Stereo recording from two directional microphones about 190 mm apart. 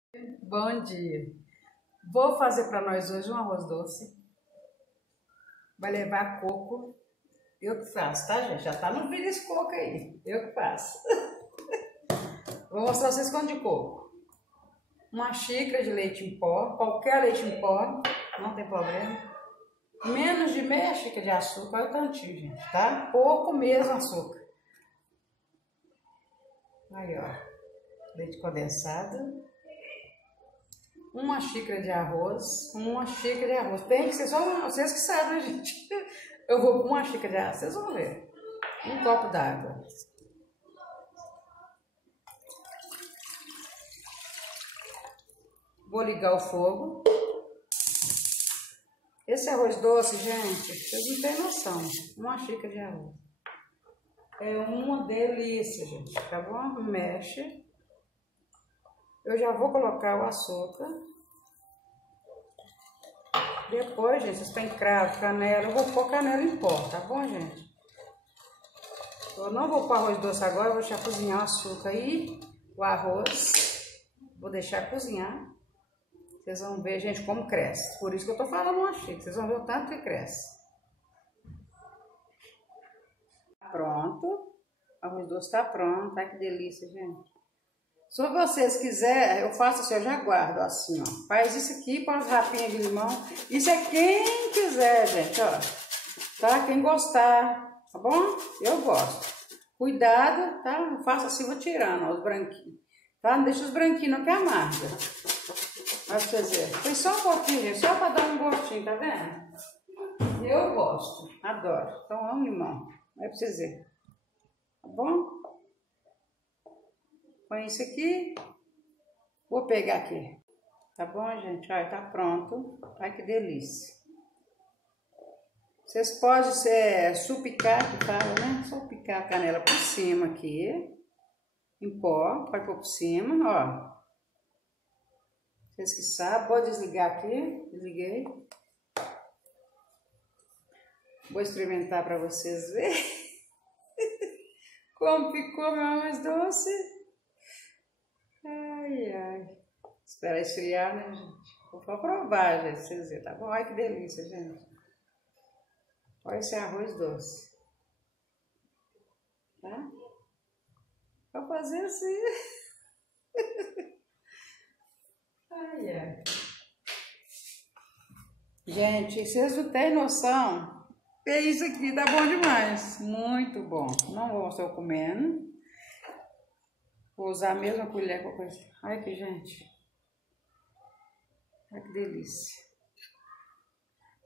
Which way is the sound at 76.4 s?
10° left (ahead or behind).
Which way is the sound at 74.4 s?
15° left (ahead or behind).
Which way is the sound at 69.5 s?
15° left (ahead or behind).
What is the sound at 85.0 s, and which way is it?
A woman's voice, 5° left (ahead or behind).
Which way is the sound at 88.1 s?
5° right (ahead or behind).